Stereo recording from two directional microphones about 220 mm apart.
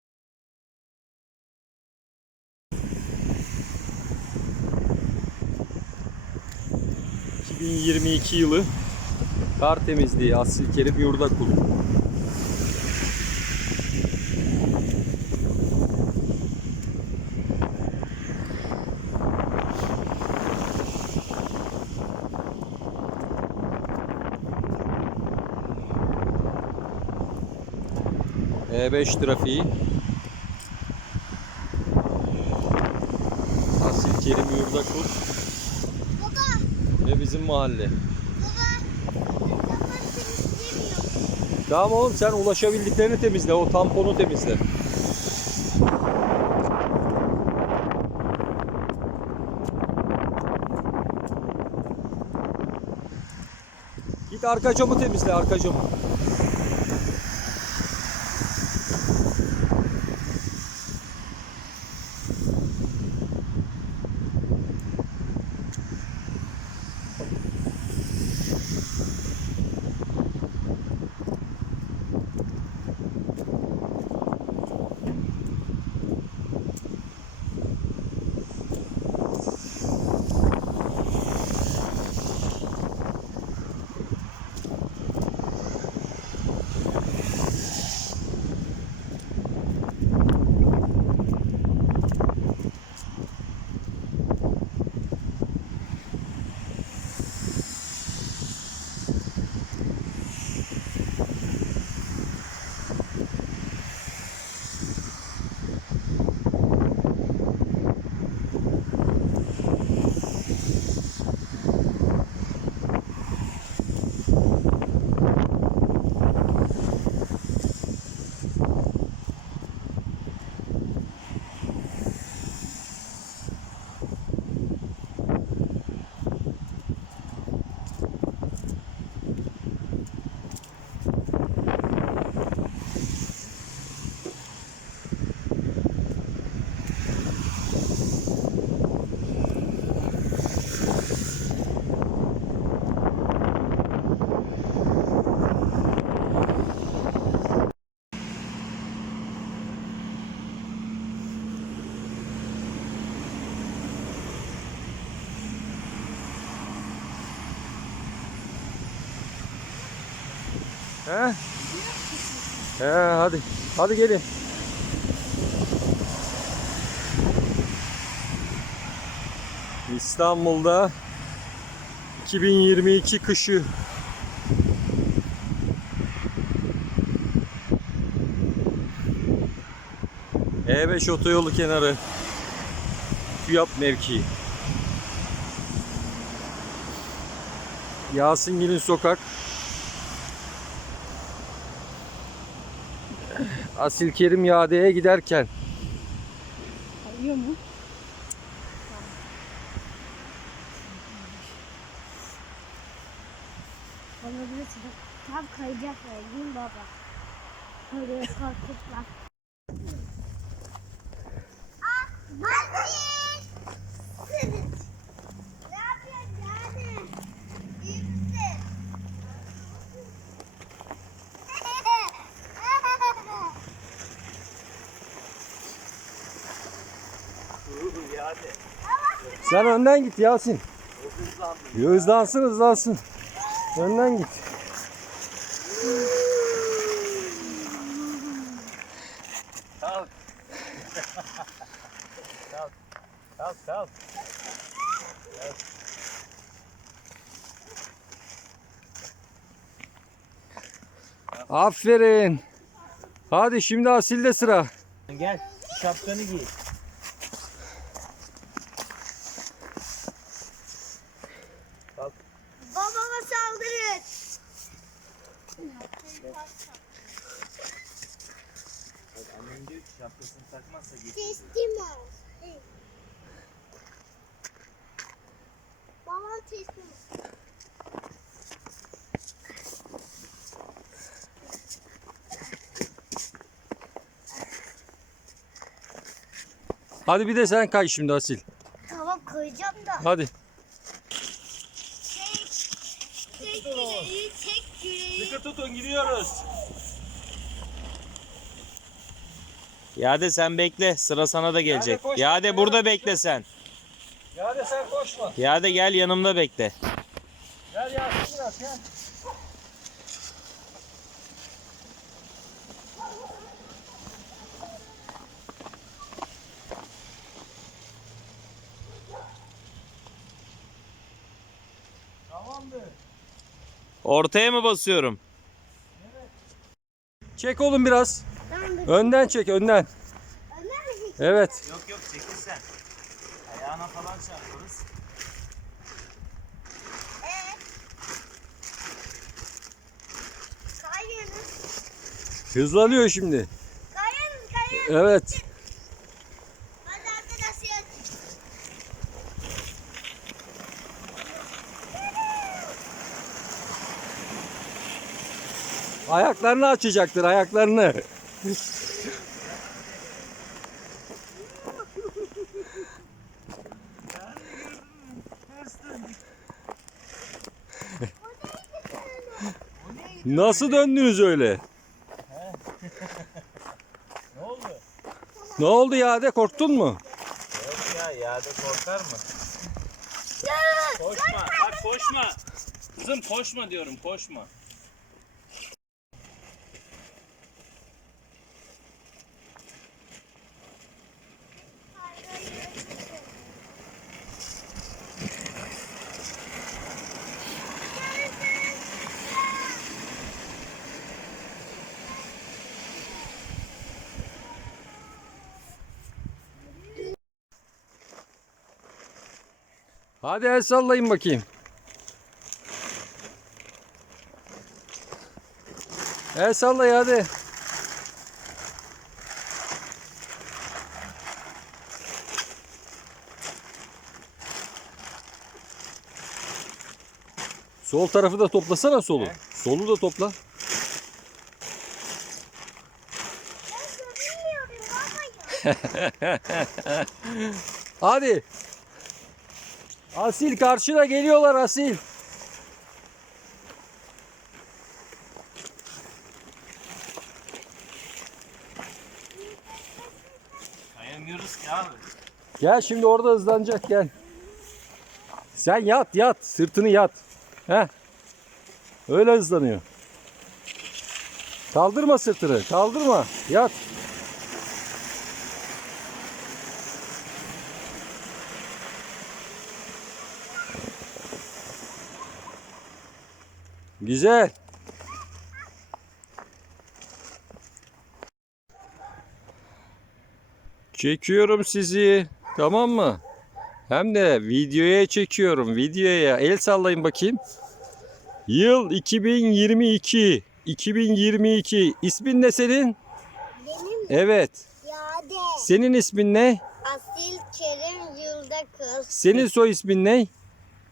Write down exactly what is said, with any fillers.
iki bin yirmi iki yılı kar temizliği Asıl Kerim Yurdakul. E beş trafiği Asıl Kerim Yurdakul ve bizim mahalle. Tamam oğlum, sen ulaşabildiklerini temizle, o tamponu temizle. Git arka camı temizle, arka camı. He? He, hadi. Hadi gelin. İstanbul'da iki bin yirmi iki kışı. E beş otoyolu kenarı. TÜYAP mevkii. Yasingil'in sokak. Asıl Kerim Yade'ye giderken. Alıyor mu? Tam kayacaklar değil mi baba? Böyle korkutma. Sen önden git Yasin. Hızlansın hızlansın. Önden git. Kalk. Kalk. Kalk kalk. Aferin. Hadi şimdi Asil'de sıra. Gel şapkanı giy. Babama saldırın. Bak annem diyor ki şapkasını takmazsa geçiyor. Teslim ol. Babam teslim ol. Hadi bir de sen kay şimdi Asil. Tamam kayacağım da. Hadi. Tek, tek küreği, tek küreği. Sıkı tutun gidiyoruz. Yade sen bekle, sıra sana da gelecek. Yade, Yade Yade burada bekle sen. Yade sen koşma. Yade gel yanımda bekle. Gel Yasin biraz gel. Tamamdır. Ortaya mı basıyorum? Evet. Çek oğlum biraz. Önden çek, önden. Önden mi çekeyim? Evet. Yok yok çekil sen. Ayağına falan çarparız. Evet. Kayıyoruz. Hızlanıyor şimdi. Kayıyoruz, kayıyoruz. Evet. Hadi arkadaşlar. Ayaklarını açacaktır, ayaklarını. Nasıl döndünüz öyle? Ne oldu? Ne oldu Yade, korktun mu? Yok ya, Yade korkar mı? Koşma, bak koşma. Kızım koşma diyorum, koşma. Hadi el sallayın bakayım. El sallay hadi. Sol tarafı da toplasana solu. He? Solu da topla. Hadi. Asil karşına geliyorlar Asil. Kayamıyoruz ki abi. Gel şimdi orada hızlanacak gel. Sen yat yat sırtını yat. Heh. Öyle hızlanıyor. Kaldırma sırtını kaldırma yat. Güzel. Çekiyorum sizi. Tamam mı? Hem de videoya çekiyorum. Videoya. El sallayın bakayım. Yıl iki bin yirmi iki. iki bin yirmi iki. İsmin ne senin? Benim. Evet. Yade. Senin ismin ne? Asil Kerem Yıldakız. Senin soy ismin ne?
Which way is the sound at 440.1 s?
Centre (ahead or behind).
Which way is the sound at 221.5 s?
5° right (ahead or behind).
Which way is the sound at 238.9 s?
Centre (ahead or behind).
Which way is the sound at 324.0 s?
5° left (ahead or behind).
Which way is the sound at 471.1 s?
Centre (ahead or behind).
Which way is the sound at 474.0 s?
5° right (ahead or behind).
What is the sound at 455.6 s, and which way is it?
Speech, 10° right (ahead or behind).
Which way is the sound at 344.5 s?
15° right (ahead or behind).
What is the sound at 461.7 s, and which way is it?
Speech, 15° right (ahead or behind).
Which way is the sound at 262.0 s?
15° left (ahead or behind).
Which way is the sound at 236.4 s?
Centre (ahead or behind).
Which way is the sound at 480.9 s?
Centre (ahead or behind).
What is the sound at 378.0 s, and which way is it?
Boat, 20° left (ahead or behind).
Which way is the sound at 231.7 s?
10° right (ahead or behind).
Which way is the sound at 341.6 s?
Centre (ahead or behind).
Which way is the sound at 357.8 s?
Centre (ahead or behind).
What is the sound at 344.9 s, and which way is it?
Speech, centre (ahead or behind).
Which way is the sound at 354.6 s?
10° right (ahead or behind).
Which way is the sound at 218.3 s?
15° right (ahead or behind).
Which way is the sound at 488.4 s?
Centre (ahead or behind).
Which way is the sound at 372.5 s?
5° right (ahead or behind).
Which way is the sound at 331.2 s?
5° right (ahead or behind).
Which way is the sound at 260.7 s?
25° left (ahead or behind).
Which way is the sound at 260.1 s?
15° left (ahead or behind).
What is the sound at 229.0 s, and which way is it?
Splash, centre (ahead or behind).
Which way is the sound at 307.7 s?
5° right (ahead or behind).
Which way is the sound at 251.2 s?
Centre (ahead or behind).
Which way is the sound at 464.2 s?
10° right (ahead or behind).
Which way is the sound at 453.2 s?
20° right (ahead or behind).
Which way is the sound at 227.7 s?
Centre (ahead or behind).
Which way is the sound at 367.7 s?
Centre (ahead or behind).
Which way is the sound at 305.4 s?
10° left (ahead or behind).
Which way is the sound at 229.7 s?
10° right (ahead or behind).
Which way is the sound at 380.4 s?
Centre (ahead or behind).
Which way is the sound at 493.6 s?
10° right (ahead or behind).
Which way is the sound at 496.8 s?
20° left (ahead or behind).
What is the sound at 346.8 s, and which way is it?
Children playing, 30° right (ahead or behind).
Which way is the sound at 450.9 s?
Centre (ahead or behind).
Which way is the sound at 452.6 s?
20° right (ahead or behind).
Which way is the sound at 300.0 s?
10° left (ahead or behind).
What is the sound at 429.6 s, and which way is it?
Crumpling, 5° right (ahead or behind).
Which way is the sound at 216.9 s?
25° right (ahead or behind).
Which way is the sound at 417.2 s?
10° left (ahead or behind).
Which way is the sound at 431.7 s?
Centre (ahead or behind).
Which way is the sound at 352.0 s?
15° right (ahead or behind).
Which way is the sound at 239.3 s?
15° right (ahead or behind).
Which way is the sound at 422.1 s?
5° right (ahead or behind).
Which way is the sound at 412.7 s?
Centre (ahead or behind).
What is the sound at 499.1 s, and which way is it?
Speech, 5° right (ahead or behind).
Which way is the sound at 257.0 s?
10° right (ahead or behind).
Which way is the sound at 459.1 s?
10° right (ahead or behind).